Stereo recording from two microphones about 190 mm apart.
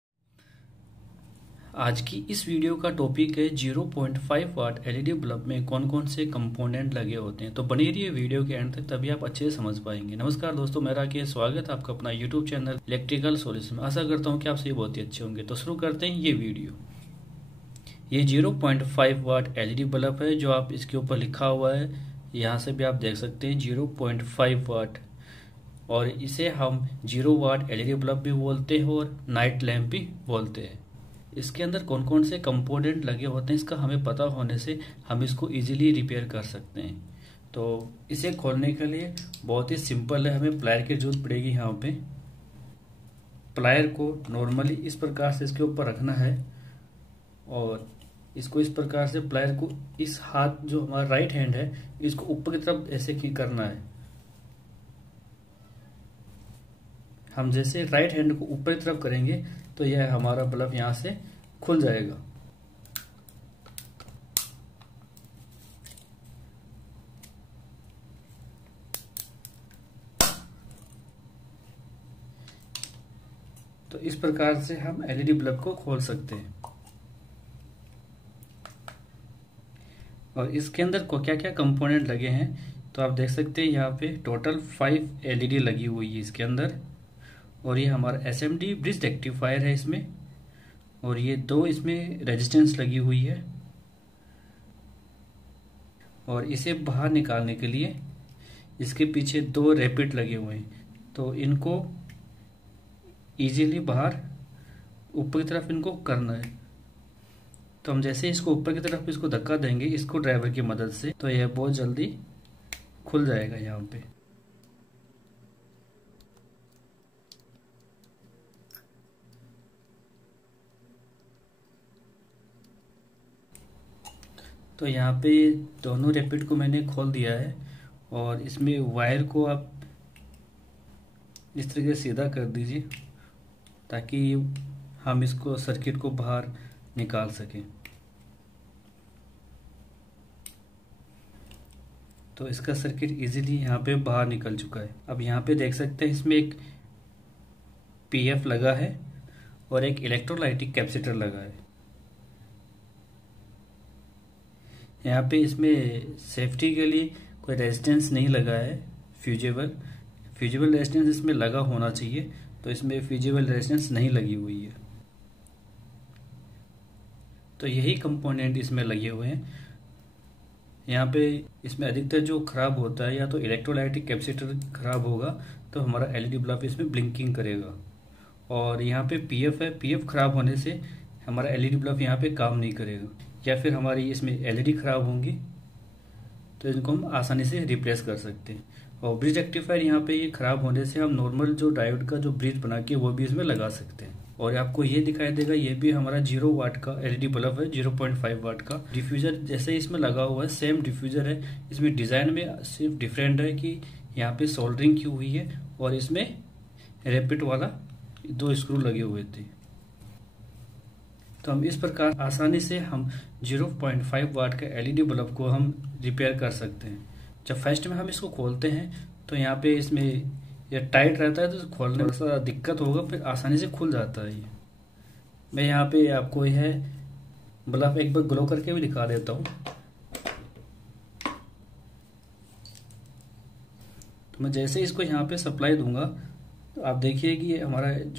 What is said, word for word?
आज की इस वीडियो का टॉपिक है ज़ीरो पॉइंट फाइव वाट एलईडी बल्ब में कौन कौन से कंपोनेंट लगे होते हैं। तो बने रहिए वीडियो के एंड तक, तभी आप अच्छे से समझ पाएंगे। नमस्कार दोस्तों, मेरा के स्वागत है आपका अपना यूट्यूब चैनल इलेक्ट्रिकल सॉल्यूशन में। आशा करता हूं कि आप सभी बहुत ही अच्छे होंगे। तो शुरू करते हैं ये वीडियो। ये ज़ीरो पॉइंट फाइव वाट एलईडी बल्ब है जो आप इसके ऊपर लिखा हुआ है, यहाँ से भी आप देख सकते हैं ज़ीरो पॉइंट फाइव वाट, और इसे हम जीरो वाट एलईडी बल्ब भी बोलते हैं और नाइट लैंप भी बोलते हैं। इसके अंदर कौन कौन से कंपोनेंट लगे होते हैं इसका हमें पता होने से हम इसको इजीली रिपेयर कर सकते हैं। तो इसे खोलने के लिए बहुत ही सिंपल है, हमें प्लायर की जरूरत पड़ेगी। यहाँ पे प्लायर को नॉर्मली इस प्रकार से इसके ऊपर रखना है और इसको इस प्रकार से प्लायर को इस हाथ जो हमारा राइट हैंड है इसको ऊपर की तरफ ऐसे की करना है। हम जैसे राइट हैंड को ऊपर की तरफ करेंगे तो यह हमारा बल्ब यहां से खुल जाएगा। तो इस प्रकार से हम एलईडी बल्ब को खोल सकते हैं। और इसके अंदर को क्या क्या कंपोनेंट लगे हैं तो आप देख सकते हैं यहाँ पे टोटल फाइव एलईडी लगी हुई है इसके अंदर। और ये हमारा एसएमडी ब्रिज रेक्टिफायर है इसमें, और ये दो इसमें रेजिस्टेंस लगी हुई है। और इसे बाहर निकालने के लिए इसके पीछे दो रैपिड लगे हुए हैं, तो इनको इजीली बाहर ऊपर की तरफ इनको करना है। तो हम जैसे इसको ऊपर की तरफ इसको धक्का देंगे इसको ड्राइवर की मदद से, तो यह बहुत जल्दी खुल जाएगा यहाँ पे। तो यहाँ पे दोनों रैपिड को मैंने खोल दिया है और इसमें वायर को आप इस तरीके से सीधा कर दीजिए ताकि हम इसको सर्किट को बाहर निकाल सकें। तो इसका सर्किट इजीली यहाँ पे बाहर निकल चुका है। अब यहाँ पे देख सकते हैं इसमें एक पीएफ लगा है और एक इलेक्ट्रोलाइटिक कैपेसिटर लगा है। यहाँ पे इसमें सेफ्टी के लिए कोई रेजिस्टेंस नहीं लगा है, फ्यूजेबल फ्यूजेबल रेजिस्टेंस इसमें लगा होना चाहिए, तो इसमें फ्यूजेबल रेजिस्टेंस नहीं लगी हुई है। तो यही कंपोनेंट इसमें लगे हुए हैं। यहाँ पे इसमें अधिकतर जो खराब होता है या तो इलेक्ट्रोलाइटिक कैपेसिटर खराब होगा तो हमारा एलईडी बल्ब इसमें ब्लिंकिंग करेगा, और यहाँ पे पीएफ है, पीएफ खराब होने से हमारा एलईडी बल्ब यहाँ पे काम नहीं करेगा, या फिर हमारी इसमें एलईडी खराब होंगी तो इनको हम आसानी से रिप्लेस कर सकते हैं। और ब्रिज रेक्टिफायर यहाँ पे ये खराब होने से हम नॉर्मल जो डायोड का जो ब्रिज बना के वो भी इसमें लगा सकते हैं। और आपको ये दिखाई देगा ये भी हमारा जीरो वाट का एलईडी बल्ब है, जीरो पॉइंट फाइव वाट का। डिफ्यूजर जैसे इसमें लगा हुआ है सेम डिफ्यूजर है, इसमें डिजाइन में सिर्फ डिफरेंट है कि यहाँ पे सोल्डरिंग की हुई है और इसमें रैपिड वाला दो स्क्रू लगे हुए थे। तो हम इस प्रकार आसानी से हम ज़ीरो पॉइंट फाइव वाट के एलईडी बल्ब को हम रिपेयर कर सकते हैं। जब फर्स्ट में हम इसको खोलते हैं तो यहाँ पे इसमें ये टाइट रहता है तो खोलने में थोड़ा दिक्कत होगा, फिर आसानी से खुल जाता है ये। मैं यहाँ पे आपको यह बल्ब एक बार ग्लो करके भी दिखा देता हूँ। तो मैं जैसे इसको यहाँ पे सप्लाई दूंगा तो आप देखिए कि ये हमारा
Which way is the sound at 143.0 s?
10° left (ahead or behind).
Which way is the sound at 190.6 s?
10° left (ahead or behind).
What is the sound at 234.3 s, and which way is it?
Speech, 10° left (ahead or behind).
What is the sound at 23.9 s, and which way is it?
Speech, centre (ahead or behind).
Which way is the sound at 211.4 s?
10° left (ahead or behind).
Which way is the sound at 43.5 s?
5° left (ahead or behind).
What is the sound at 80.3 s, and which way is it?
Speech, centre (ahead or behind).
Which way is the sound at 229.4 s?
30° left (ahead or behind).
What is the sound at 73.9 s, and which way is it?
Speech, 10° left (ahead or behind).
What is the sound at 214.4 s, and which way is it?
Speech, 5° left (ahead or behind).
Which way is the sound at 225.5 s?
10° left (ahead or behind).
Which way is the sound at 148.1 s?
Centre (ahead or behind).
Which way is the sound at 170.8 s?
5° left (ahead or behind).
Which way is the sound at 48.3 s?
20° left (ahead or behind).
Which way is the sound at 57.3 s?
15° left (ahead or behind).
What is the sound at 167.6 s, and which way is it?
Speech, 5° left (ahead or behind).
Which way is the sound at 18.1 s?
Centre (ahead or behind).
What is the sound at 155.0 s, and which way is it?
A man's voice, 5° left (ahead or behind).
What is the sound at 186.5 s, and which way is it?
Speech, 10° left (ahead or behind).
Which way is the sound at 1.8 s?
Centre (ahead or behind).